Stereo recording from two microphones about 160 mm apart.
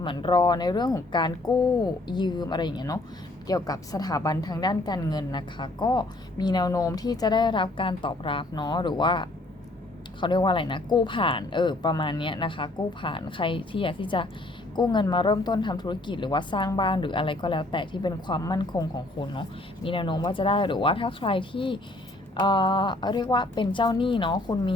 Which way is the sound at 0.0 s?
30° left (ahead or behind).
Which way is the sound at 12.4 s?
30° left (ahead or behind).